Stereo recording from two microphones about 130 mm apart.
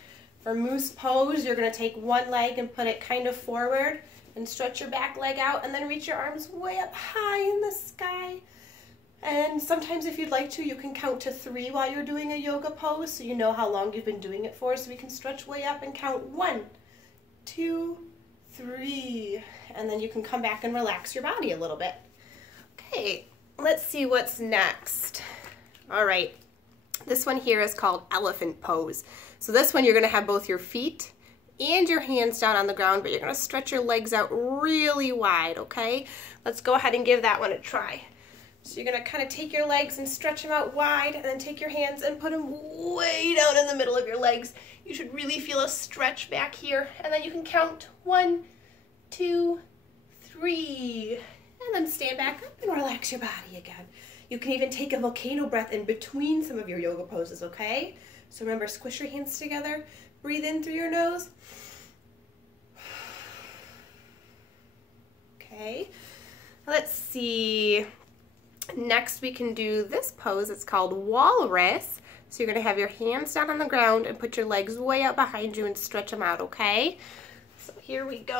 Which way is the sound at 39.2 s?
30° right (ahead or behind).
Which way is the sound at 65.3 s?
30° right (ahead or behind).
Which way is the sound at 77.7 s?
20° left (ahead or behind).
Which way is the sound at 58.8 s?
30° right (ahead or behind).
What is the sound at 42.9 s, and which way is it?
A woman's voice, 10° left (ahead or behind).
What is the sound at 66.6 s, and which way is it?
A woman's voice, 10° right (ahead or behind).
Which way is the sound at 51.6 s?
25° right (ahead or behind).